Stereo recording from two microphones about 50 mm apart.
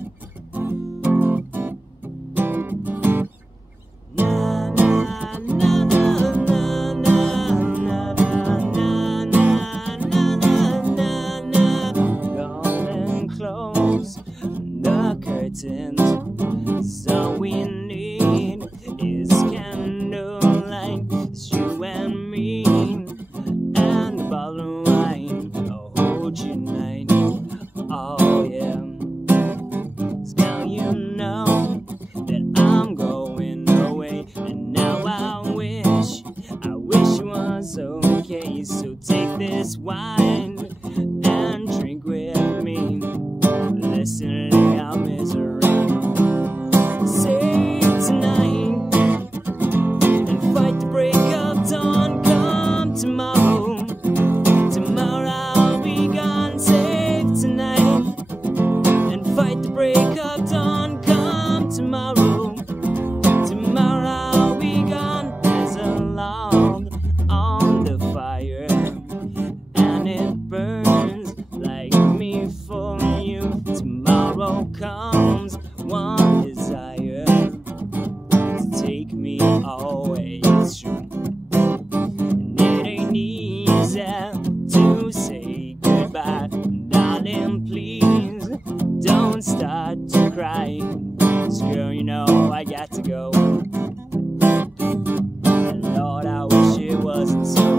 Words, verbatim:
So we need is candlelight, it's you and me, and a bottle of wine. I'll hold you tonight. Oh yeah. Now you know that I'm going away, and now I wish, I wish it was okay. So take this wine and drink with me. Listen to our misery. Save tonight and fight the break of dawn. Come tomorrow, tomorrow I'll be gone. Save tonight and fight the break of dawn. Come tomorrow, tomorrow I'll be gone. There's a log on the fire and it burns like me for you. Tomorrow comes one desire to take me away. It's true, and it ain't easy to say goodbye. Darling, please don't start to cry. 'Cause girl, you know I got to go.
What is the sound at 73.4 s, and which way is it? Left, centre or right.
Music, right.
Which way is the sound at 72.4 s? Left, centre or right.
Centre.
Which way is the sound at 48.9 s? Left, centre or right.
Right.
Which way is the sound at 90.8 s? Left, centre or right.
Right.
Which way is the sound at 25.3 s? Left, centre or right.
Right.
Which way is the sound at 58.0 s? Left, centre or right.
Right.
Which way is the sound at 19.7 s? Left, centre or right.
Right.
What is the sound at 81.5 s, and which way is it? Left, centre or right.
Music, right.